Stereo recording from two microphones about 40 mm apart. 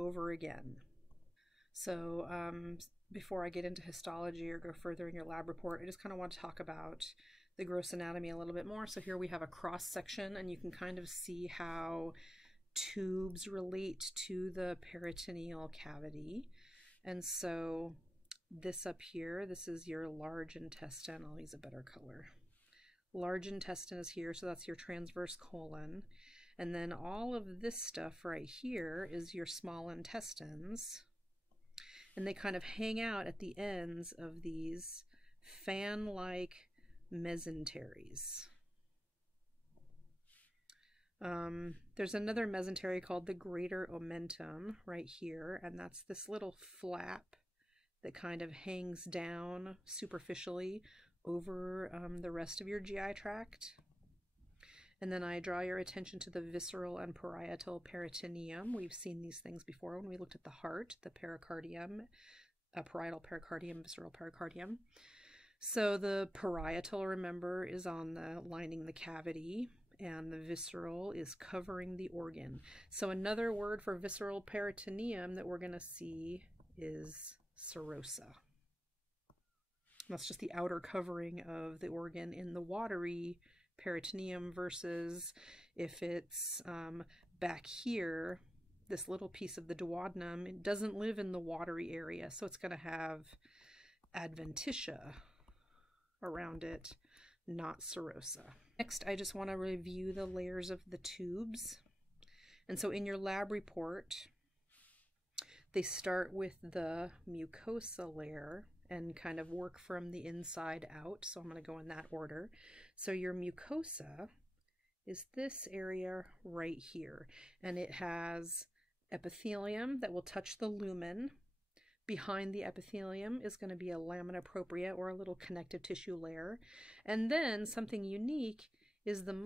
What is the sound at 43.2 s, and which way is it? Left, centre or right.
Speech, centre.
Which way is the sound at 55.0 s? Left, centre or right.
Centre.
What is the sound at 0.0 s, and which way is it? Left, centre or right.
Speech, centre.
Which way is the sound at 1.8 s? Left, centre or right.
Centre.